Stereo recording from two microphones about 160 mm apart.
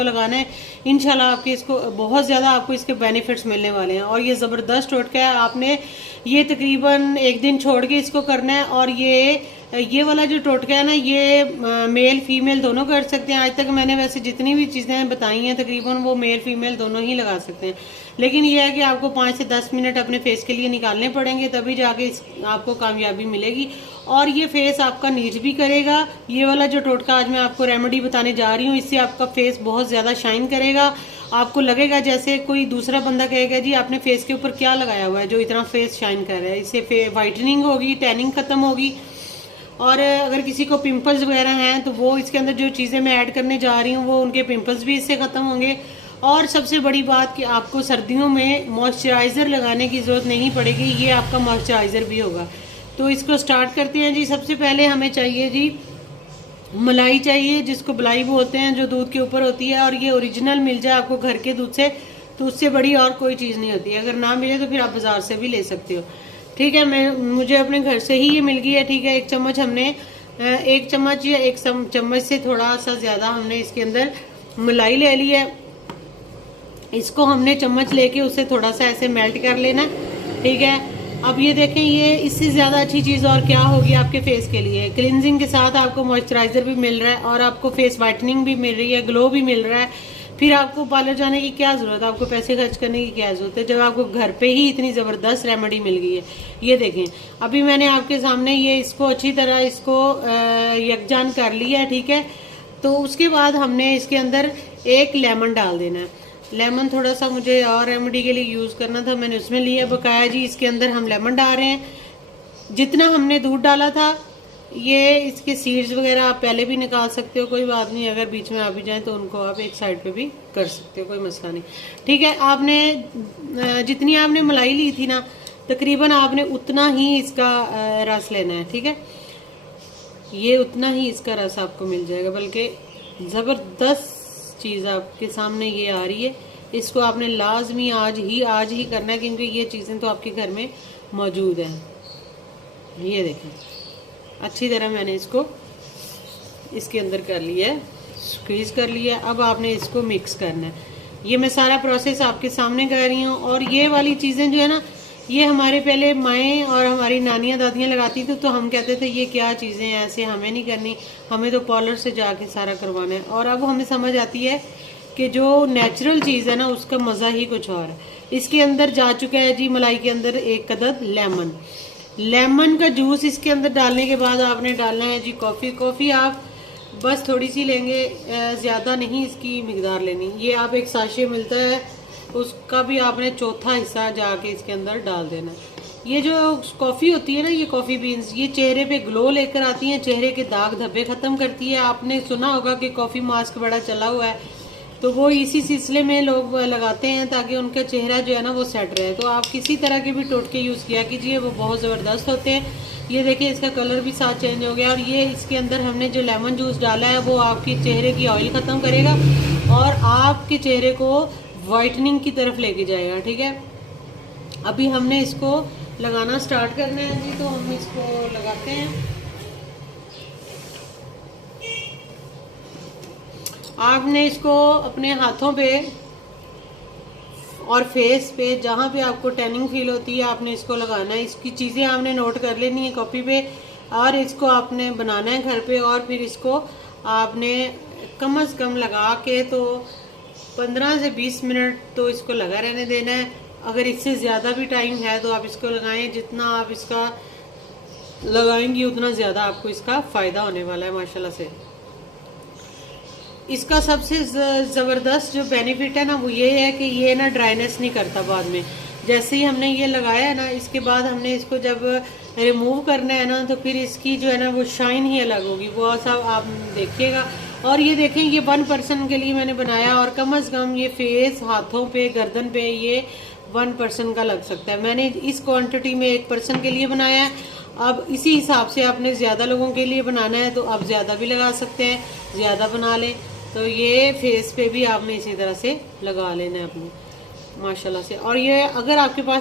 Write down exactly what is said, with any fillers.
लगाना है, इंशाल्लाह आपके इसको बहुत ज़्यादा आपको इसके बेनिफिट्स मिलने वाले हैं। और ये ज़बरदस्त टोटका है, आपने ये तकरीबन एक दिन छोड़ के इसको करना है। और ये ये वाला जो टोटका है ना, ये मेल फीमेल दोनों कर सकते हैं। आज तक मैंने वैसे जितनी भी चीज़ें बताई हैं तकरीबन वो मेल फीमेल दोनों ही लगा सकते हैं, लेकिन ये है कि आपको पाँच से दस मिनट अपने फेस के लिए निकालने पड़ेंगे, तभी जाके इस आपको कामयाबी मिलेगी। और ये फेस आपका नीट भी करेगा। ये वाला जो टोटका आज मैं आपको रेमेडी बताने जा रही हूँ, इससे आपका फेस बहुत ज़्यादा शाइन करेगा। आपको लगेगा जैसे कोई दूसरा बंदा कहेगा जी आपने फेस के ऊपर क्या लगाया हुआ है जो इतना फेस शाइन कर रहा है। इससे वाइटनिंग होगी, टैनिंग खत्म होगी। और अगर किसी को पिंपल्स वगैरह हैं तो वो इसके अंदर जो चीज़ें मैं ऐड करने जा रही हूँ वो उनके पिंपल्स भी इससे ख़त्म होंगे। और सबसे बड़ी बात कि आपको सर्दियों में मॉइस्चराइज़र लगाने की ज़रूरत नहीं पड़ेगी, ये आपका मॉइस्चराइज़र भी होगा। तो इसको स्टार्ट करते हैं जी। सबसे पहले हमें चाहिए जी मलाई चाहिए, जिसको बलाई बोलते हैं, जो दूध के ऊपर होती है। और ये ओरिजिनल मिल जाए आपको घर के दूध से तो उससे बड़ी और कोई चीज़ नहीं होती है। अगर ना मिले तो फिर आप बाज़ार से भी ले सकते हो, ठीक है। मैं मुझे अपने घर से ही ये मिल गई है, ठीक है। एक चम्मच हमने एक चम्मच या एक चम्मच से थोड़ा सा ज़्यादा हमने इसके अंदर मलाई ले ली है। इसको हमने चम्मच लेके उससे थोड़ा सा ऐसे मेल्ट कर लेना, ठीक है। अब ये देखें, ये इससे ज़्यादा अच्छी चीज़ और क्या होगी आपके फेस के लिए। क्लिनजिंग के साथ आपको मॉइस्चराइज़र भी मिल रहा है और आपको फेस वाइटनिंग भी मिल रही है, ग्लो भी मिल रहा है। फिर आपको पार्लर जाने की क्या ज़रूरत है, आपको पैसे खर्च करने की क्या ज़रूरत है, जब आपको घर पे ही इतनी ज़बरदस्त रेमेडी मिल गई है। ये देखें, अभी मैंने आपके सामने ये इसको अच्छी तरह इसको यकजान कर लिया है, ठीक है। तो उसके बाद हमने इसके अंदर एक लेमन डाल देना है। लेमन थोड़ा सा मुझे और रेमेडी के लिए यूज़ करना था, मैंने उसमें लिया बकाया जी। इसके अंदर हम लेमन डाल रहे हैं। जितना हमने दूध डाला था, ये इसके सीड्स वगैरह आप पहले भी निकाल सकते हो, कोई बात नहीं। अगर बीच में आ भी जाए तो उनको आप एक साइड पे भी कर सकते हो, कोई मसला नहीं, ठीक है। आपने जितनी आपने मलाई ली थी ना, तकरीबन आपने उतना ही इसका रस लेना है, ठीक है। ये उतना ही इसका रस आपको मिल जाएगा, बल्कि ज़बरदस्त चीज़ आपके सामने ये आ रही है। इसको आपने लाजमी आज ही आज ही करना है, क्योंकि ये चीज़ें तो आपके घर में मौजूद हैं। ये देखें, अच्छी तरह मैंने इसको इसके अंदर कर लिया है, स्क्वीज़ कर लिया है। अब आपने इसको मिक्स करना है। ये मैं सारा प्रोसेस आपके सामने कर रही हूँ। और ये वाली चीज़ें जो है ना, ये हमारे पहले माएँ और हमारी नानियाँ दादियाँ लगाती थी, तो हम कहते थे ये क्या चीज़ें हैं, ऐसे हमें नहीं करनी, हमें तो पार्लर से जाके सारा करवाना है। और अब हमें समझ आती है कि जो नेचुरल चीज़ है ना, उसका मज़ा ही कुछ और है। इसके अंदर जा चुका है जी मलाई के अंदर एक कदर लेमन। लेमन का जूस इसके अंदर डालने के बाद आपने डालना है जी कॉफ़ी। कॉफ़ी आप बस थोड़ी सी लेंगे, ज़्यादा नहीं इसकी मिकदार लेनी। ये आप एक साशे मिलता है, उसका भी आपने चौथा हिस्सा जाके इसके अंदर डाल देना। ये जो कॉफ़ी होती है ना, ये कॉफ़ी बीन्स, ये चेहरे पे ग्लो लेकर आती हैं, चेहरे के दाग धब्बे ख़त्म करती है। आपने सुना होगा कि कॉफ़ी मास्क बड़ा चला हुआ है, तो वो इसी सिलसिले में लोग लगाते हैं ताकि उनका चेहरा जो है ना वो सेट रहे। तो आप किसी तरह के भी टोटके यूज़ किया कीजिए, वो बहुत ज़बरदस्त होते हैं। ये देखिए, इसका कलर भी साथ चेंज हो गया। और ये इसके अंदर हमने जो लेमन जूस डाला है वो आपके चेहरे की ऑयल ख़त्म करेगा और आपके चेहरे को वाइटनिंग की तरफ लेके जाएगा, ठीक है। अभी हमने इसको लगाना स्टार्ट करना है जी, तो हम इसको लगाते हैं। आपने इसको अपने हाथों पे और फेस पे, जहाँ पे आपको टैनिंग फील होती है, आपने इसको लगाना है। इसकी चीज़ें आपने नोट कर लेनी है कॉपी पे, और इसको आपने बनाना है घर पे। और फिर इसको आपने कम अज़ कम लगा के तो पंद्रह से बीस मिनट तो इसको लगा रहने देना है। अगर इससे ज़्यादा भी टाइम है तो आप इसको लगाएं। जितना आप इसका लगाएंगी उतना ज़्यादा आपको इसका फ़ायदा होने वाला है माशाल्लाह से। इसका सबसे ज़बरदस्त जो बेनिफिट है ना, वो ये है कि ये ना ड्राइनेस नहीं करता बाद में। जैसे ही हमने ये लगाया है ना, इसके बाद हमने इसको जब रिमूव करना है ना, तो फिर इसकी जो है ना वो शाइन ही अलग होगी, वो सब आप देखिएगा। और ये देखें, ये वन पर्सन के लिए मैंने बनाया, और कम अज़ कम ये फेस, हाथों पे, गर्दन पे ये वन पर्सन का लग सकता है। मैंने इस क्वांटिटी में एक पर्सन के लिए बनाया है। अब इसी हिसाब से आपने ज़्यादा लोगों के लिए बनाना है तो आप ज़्यादा भी लगा सकते हैं, ज़्यादा बना लें। तो ये फेस पे भी आपने इसी तरह से लगा लेना है अपने, माशाल्लाह से। और ये अगर आपके पास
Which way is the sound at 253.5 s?
45° left (ahead or behind).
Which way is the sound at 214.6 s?
30° left (ahead or behind).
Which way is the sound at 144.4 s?
45° left (ahead or behind).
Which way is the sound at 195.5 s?
30° left (ahead or behind).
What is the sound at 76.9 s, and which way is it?
A woman's voice, 45° left (ahead or behind).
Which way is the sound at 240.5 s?
55° left (ahead or behind).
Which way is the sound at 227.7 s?
20° left (ahead or behind).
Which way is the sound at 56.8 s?
40° left (ahead or behind).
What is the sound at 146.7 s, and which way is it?
A woman's voice, 50° left (ahead or behind).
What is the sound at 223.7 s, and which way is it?
Speech, 40° left (ahead or behind).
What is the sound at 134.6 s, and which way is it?
A woman's voice, 40° left (ahead or behind).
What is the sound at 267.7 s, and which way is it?
A woman's voice, 35° left (ahead or behind).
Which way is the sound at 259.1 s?
45° left (ahead or behind).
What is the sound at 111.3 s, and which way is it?
Speech, 45° left (ahead or behind).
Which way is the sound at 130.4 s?
40° left (ahead or behind).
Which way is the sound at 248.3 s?
30° left (ahead or behind).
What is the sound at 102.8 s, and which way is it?
A woman's voice, 55° left (ahead or behind).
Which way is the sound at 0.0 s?
45° left (ahead or behind).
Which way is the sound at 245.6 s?
55° left (ahead or behind).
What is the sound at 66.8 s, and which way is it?
A woman's voice, 55° left (ahead or behind).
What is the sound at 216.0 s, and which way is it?
A woman's voice, 50° left (ahead or behind).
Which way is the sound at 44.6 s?
45° left (ahead or behind).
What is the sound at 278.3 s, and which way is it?
A woman's voice, 30° left (ahead or behind).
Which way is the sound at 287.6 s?
40° left (ahead or behind).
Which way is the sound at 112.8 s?
45° left (ahead or behind).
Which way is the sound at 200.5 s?
30° left (ahead or behind).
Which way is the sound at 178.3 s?
30° left (ahead or behind).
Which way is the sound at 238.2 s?
50° left (ahead or behind).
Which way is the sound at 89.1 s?
45° left (ahead or behind).